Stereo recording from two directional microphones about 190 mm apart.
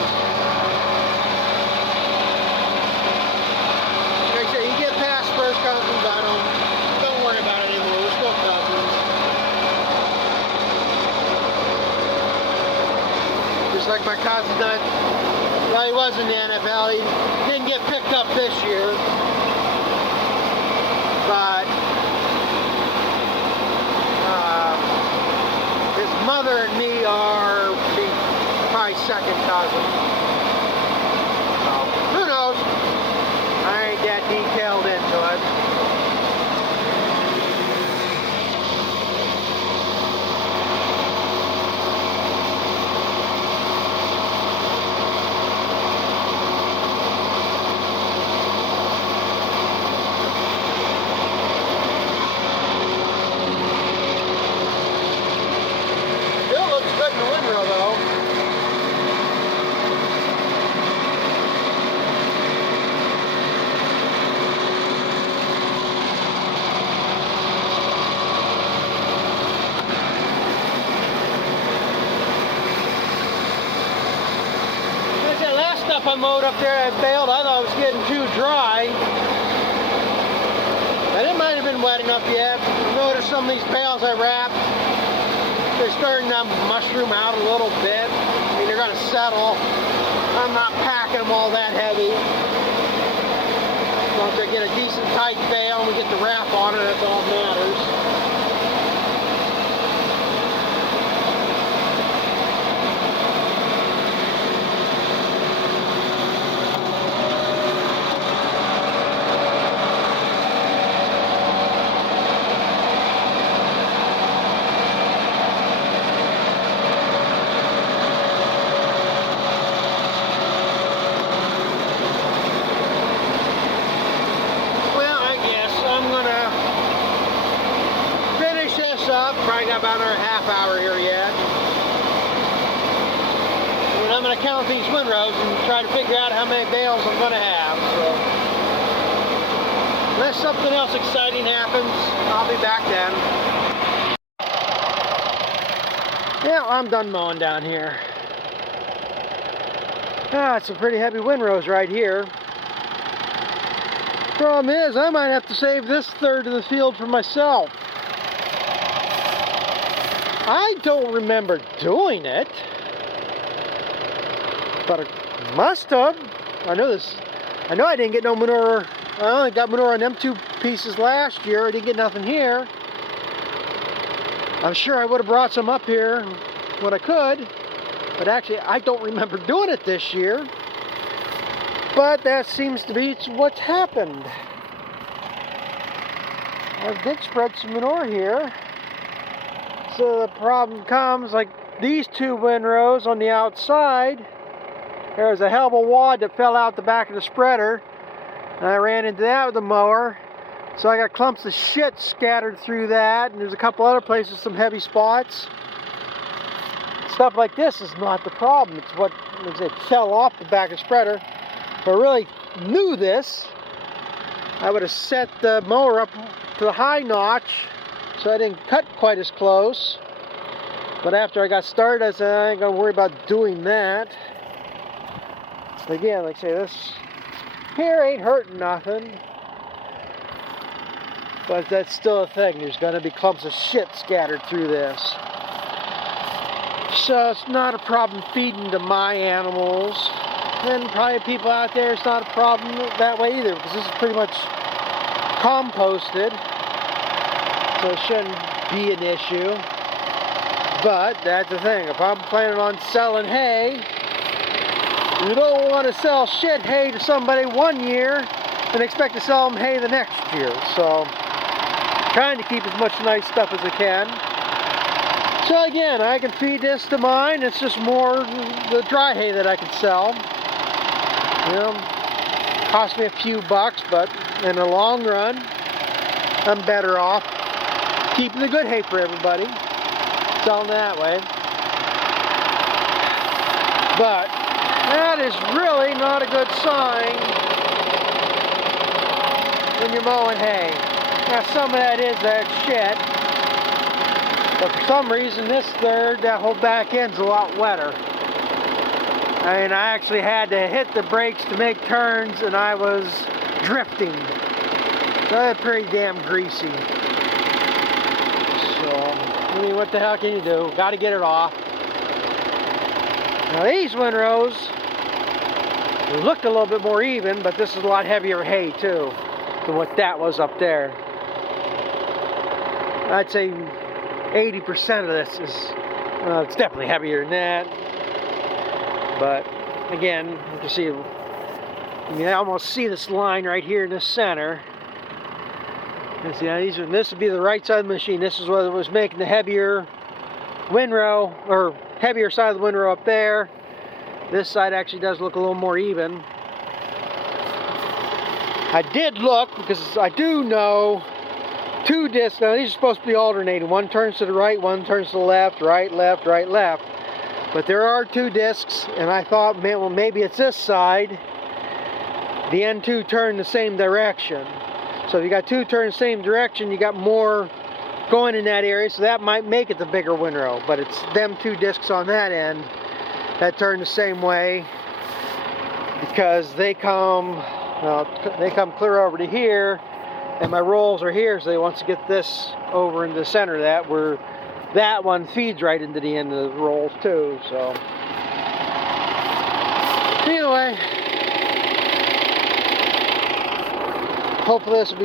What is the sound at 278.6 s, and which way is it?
Speech, 15° left (ahead or behind).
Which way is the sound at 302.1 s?
10° left (ahead or behind).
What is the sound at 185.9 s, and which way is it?
Vehicle, 45° right (ahead or behind).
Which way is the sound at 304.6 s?
65° right (ahead or behind).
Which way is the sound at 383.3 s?
5° left (ahead or behind).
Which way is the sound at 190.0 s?
20° left (ahead or behind).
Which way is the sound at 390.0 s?
30° left (ahead or behind).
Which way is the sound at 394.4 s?
30° left (ahead or behind).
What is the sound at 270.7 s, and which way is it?
Engine, 15° right (ahead or behind).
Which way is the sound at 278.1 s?
25° left (ahead or behind).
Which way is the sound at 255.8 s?
25° left (ahead or behind).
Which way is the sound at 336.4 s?
10° left (ahead or behind).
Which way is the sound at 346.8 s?
50° right (ahead or behind).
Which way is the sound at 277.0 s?
20° left (ahead or behind).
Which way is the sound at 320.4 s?
5° left (ahead or behind).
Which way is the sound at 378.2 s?
Centre (ahead or behind).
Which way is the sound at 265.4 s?
30° left (ahead or behind).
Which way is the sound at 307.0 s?
70° right (ahead or behind).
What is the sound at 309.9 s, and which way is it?
Speech, 25° left (ahead or behind).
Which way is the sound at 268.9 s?
25° left (ahead or behind).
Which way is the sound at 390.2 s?
20° left (ahead or behind).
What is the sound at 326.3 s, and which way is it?
Speech, 15° left (ahead or behind).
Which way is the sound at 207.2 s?
5° left (ahead or behind).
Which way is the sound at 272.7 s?
20° left (ahead or behind).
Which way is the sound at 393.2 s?
40° left (ahead or behind).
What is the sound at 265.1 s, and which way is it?
Engine, 15° right (ahead or behind).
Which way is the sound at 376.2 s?
10° left (ahead or behind).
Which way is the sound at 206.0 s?
90° right.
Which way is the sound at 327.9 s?
45° right (ahead or behind).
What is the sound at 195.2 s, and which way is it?
Speech, 10° left (ahead or behind).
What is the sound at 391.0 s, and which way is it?
Engine, 65° left (ahead or behind).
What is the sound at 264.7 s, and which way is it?
Vehicle, centre (ahead or behind).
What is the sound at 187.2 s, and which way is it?
Speech, 5° left (ahead or behind).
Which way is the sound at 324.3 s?
15° left (ahead or behind).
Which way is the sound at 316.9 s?
5° left (ahead or behind).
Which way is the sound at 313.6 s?
5° left (ahead or behind).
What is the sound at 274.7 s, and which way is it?
Speech, 25° left (ahead or behind).